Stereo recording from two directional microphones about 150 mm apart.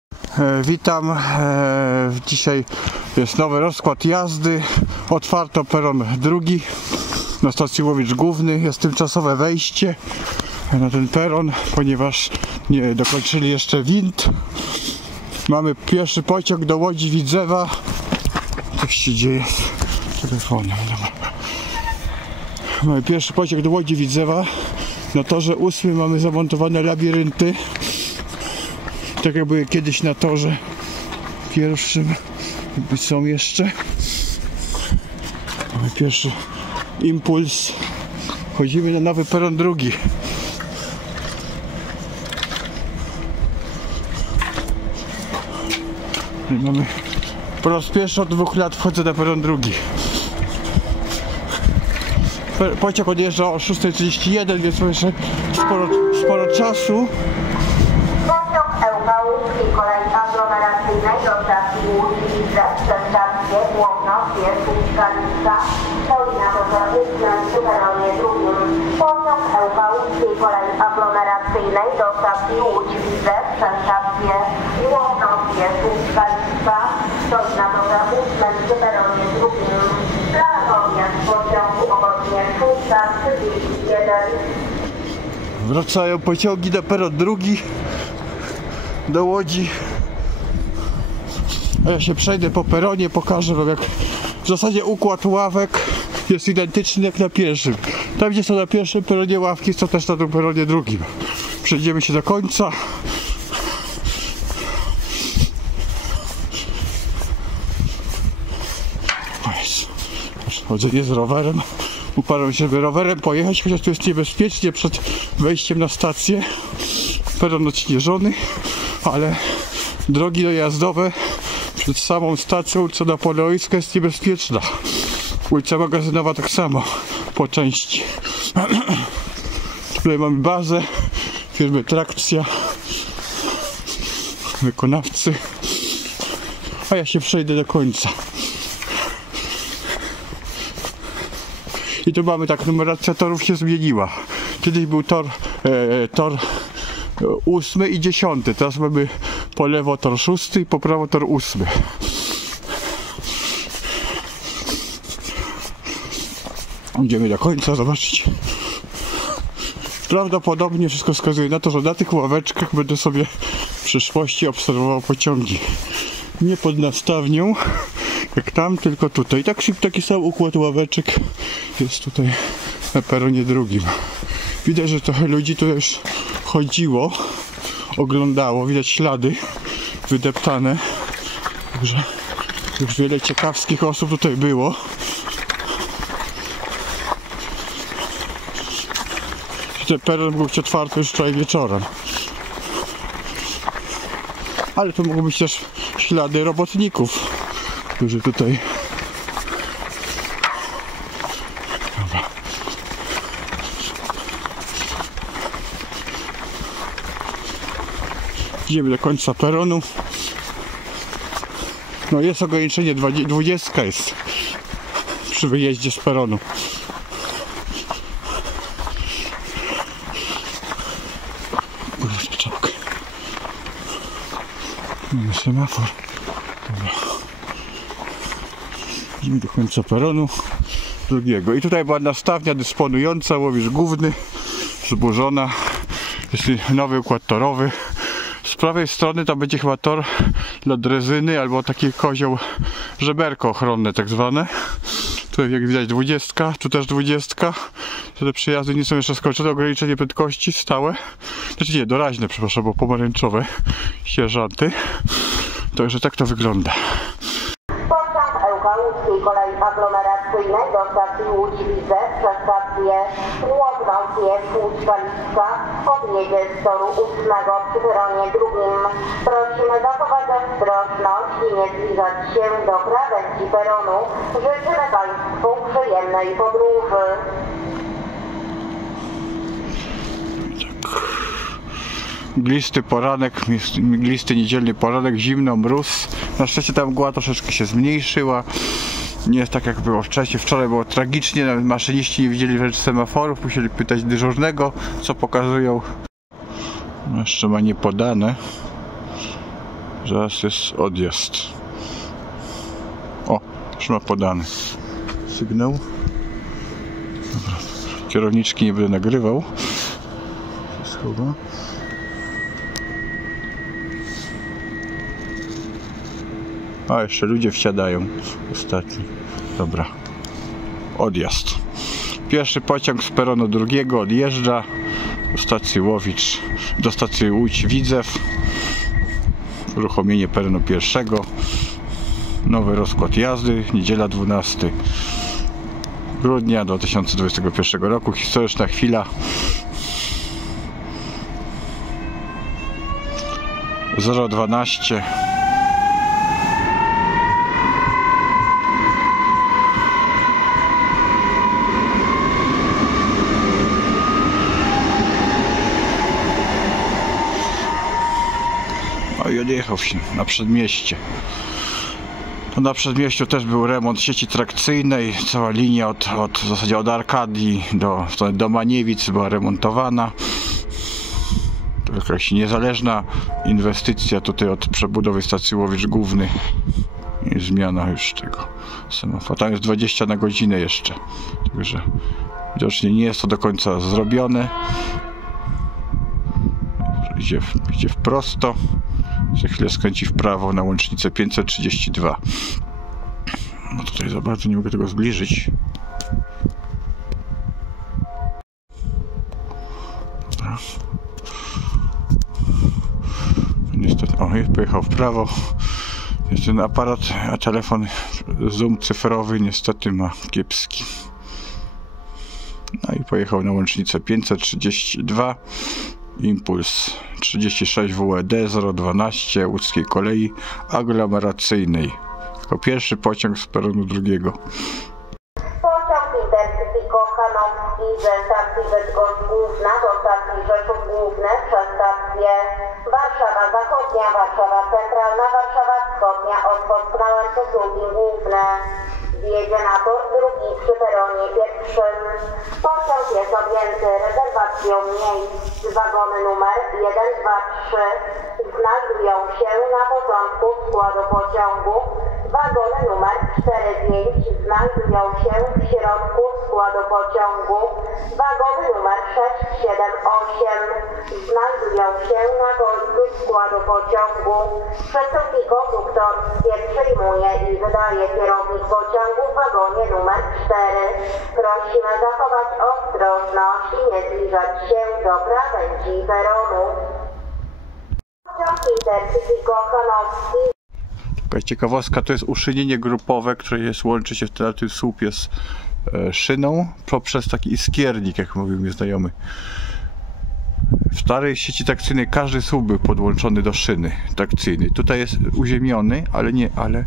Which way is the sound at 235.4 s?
10° right (ahead or behind).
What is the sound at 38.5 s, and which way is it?
Speech, 70° right (ahead or behind).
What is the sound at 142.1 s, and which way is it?
Speech, 35° right (ahead or behind).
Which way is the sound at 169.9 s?
50° right (ahead or behind).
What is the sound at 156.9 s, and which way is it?
Speech, 35° right (ahead or behind).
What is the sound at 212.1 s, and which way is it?
Speech, 35° right (ahead or behind).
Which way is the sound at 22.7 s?
35° right (ahead or behind).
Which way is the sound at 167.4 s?
20° right (ahead or behind).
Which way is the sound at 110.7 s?
40° right (ahead or behind).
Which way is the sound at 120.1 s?
35° right (ahead or behind).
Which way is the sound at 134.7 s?
30° right (ahead or behind).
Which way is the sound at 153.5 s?
35° right (ahead or behind).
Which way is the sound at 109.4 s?
35° right (ahead or behind).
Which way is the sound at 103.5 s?
40° right (ahead or behind).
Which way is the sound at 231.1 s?
25° right (ahead or behind).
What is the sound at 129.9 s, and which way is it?
Speech, 25° right (ahead or behind).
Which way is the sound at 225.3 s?
30° right (ahead or behind).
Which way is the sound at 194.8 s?
35° right (ahead or behind).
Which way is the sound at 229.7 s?
45° right (ahead or behind).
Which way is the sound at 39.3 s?
30° right (ahead or behind).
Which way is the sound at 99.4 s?
25° right (ahead or behind).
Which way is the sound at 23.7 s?
50° right (ahead or behind).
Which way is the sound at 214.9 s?
35° right (ahead or behind).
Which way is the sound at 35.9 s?
40° right (ahead or behind).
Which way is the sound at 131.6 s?
35° right (ahead or behind).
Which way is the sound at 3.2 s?
45° right (ahead or behind).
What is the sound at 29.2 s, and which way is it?
Speech, 60° right (ahead or behind).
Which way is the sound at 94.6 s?
35° right (ahead or behind).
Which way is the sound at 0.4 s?
30° right (ahead or behind).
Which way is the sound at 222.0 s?
35° right (ahead or behind).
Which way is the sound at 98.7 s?
50° right (ahead or behind).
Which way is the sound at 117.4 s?
30° right (ahead or behind).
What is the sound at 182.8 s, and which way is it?
Speech, 40° right (ahead or behind).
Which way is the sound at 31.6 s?
90° right.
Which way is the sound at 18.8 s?
25° right (ahead or behind).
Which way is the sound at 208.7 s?
40° right (ahead or behind).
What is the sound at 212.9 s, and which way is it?
Speech, 35° right (ahead or behind).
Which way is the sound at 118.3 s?
35° right (ahead or behind).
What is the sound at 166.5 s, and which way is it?
Speech, 55° right (ahead or behind).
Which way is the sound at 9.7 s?
50° right (ahead or behind).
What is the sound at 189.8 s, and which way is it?
Speech, 40° right (ahead or behind).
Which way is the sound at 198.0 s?
30° right (ahead or behind).